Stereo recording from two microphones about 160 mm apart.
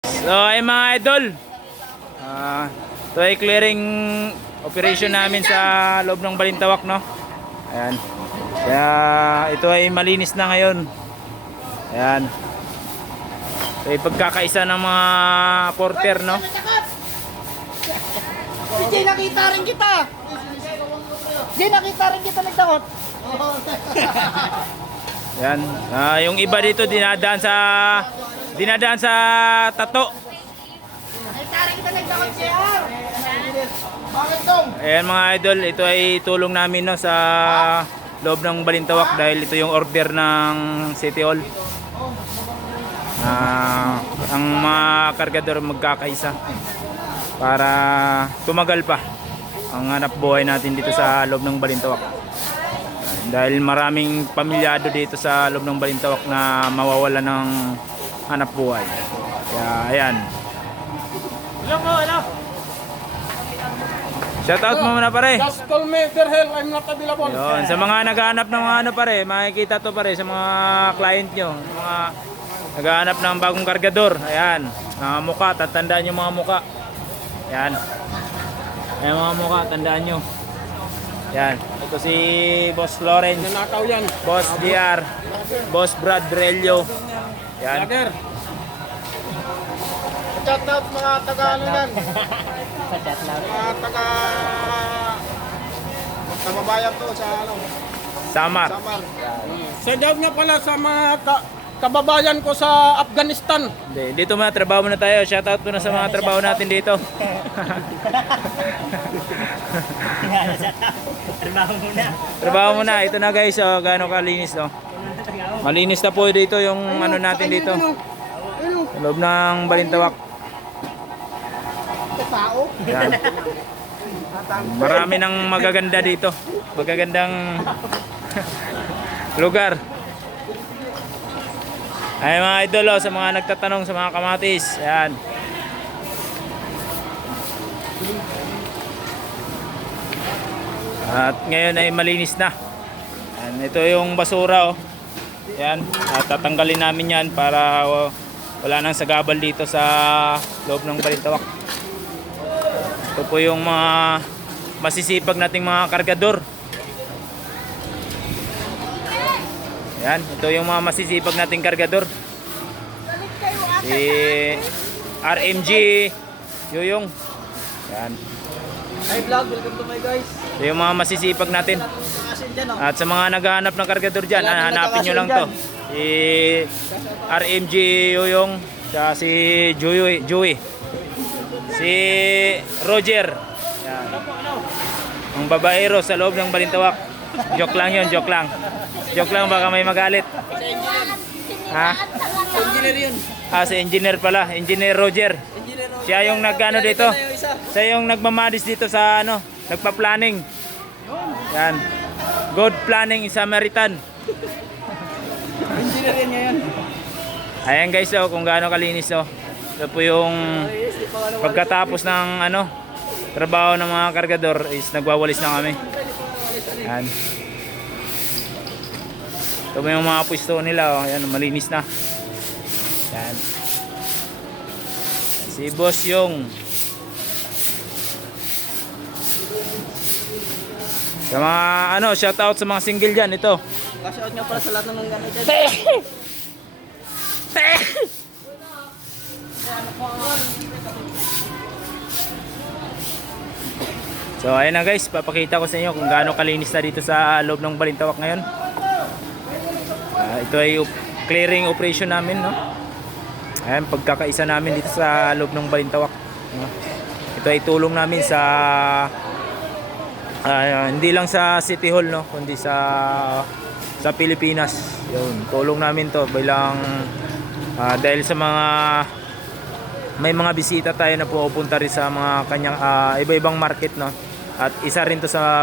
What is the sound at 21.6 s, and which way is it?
Speech, 75° left (ahead or behind).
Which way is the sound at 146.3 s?
Centre (ahead or behind).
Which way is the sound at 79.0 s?
35° right (ahead or behind).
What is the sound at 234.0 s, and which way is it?
Speech, 10° left (ahead or behind).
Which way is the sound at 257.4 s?
15° left (ahead or behind).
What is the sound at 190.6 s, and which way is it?
Speech, 35° left (ahead or behind).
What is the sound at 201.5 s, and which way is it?
Speech, 15° left (ahead or behind).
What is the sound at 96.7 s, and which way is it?
Speech, 5° left (ahead or behind).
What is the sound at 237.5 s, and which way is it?
Speech, 15° left (ahead or behind).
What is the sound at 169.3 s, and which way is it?
Speech, centre (ahead or behind).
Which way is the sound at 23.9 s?
45° left (ahead or behind).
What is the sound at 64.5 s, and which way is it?
Speech, 10° left (ahead or behind).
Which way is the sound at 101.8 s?
Centre (ahead or behind).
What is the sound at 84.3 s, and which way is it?
Speech, 15° left (ahead or behind).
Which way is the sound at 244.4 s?
5° left (ahead or behind).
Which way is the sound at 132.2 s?
Centre (ahead or behind).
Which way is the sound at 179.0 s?
25° left (ahead or behind).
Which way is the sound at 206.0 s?
50° left (ahead or behind).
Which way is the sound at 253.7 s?
15° left (ahead or behind).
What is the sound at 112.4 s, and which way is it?
Speech, 5° left (ahead or behind).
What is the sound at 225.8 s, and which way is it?
Speech, centre (ahead or behind).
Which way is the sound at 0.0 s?
5° left (ahead or behind).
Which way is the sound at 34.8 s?
10° left (ahead or behind).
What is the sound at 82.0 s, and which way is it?
Speech, 25° right (ahead or behind).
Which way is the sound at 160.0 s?
5° left (ahead or behind).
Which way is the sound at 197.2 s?
40° left (ahead or behind).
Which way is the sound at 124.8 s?
10° left (ahead or behind).